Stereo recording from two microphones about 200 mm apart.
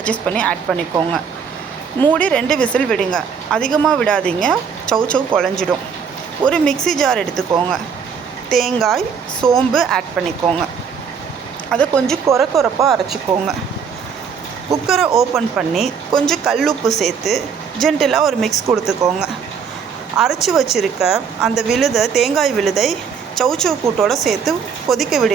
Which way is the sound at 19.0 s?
20° right (ahead or behind).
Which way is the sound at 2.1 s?
5° left (ahead or behind).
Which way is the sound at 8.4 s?
Centre (ahead or behind).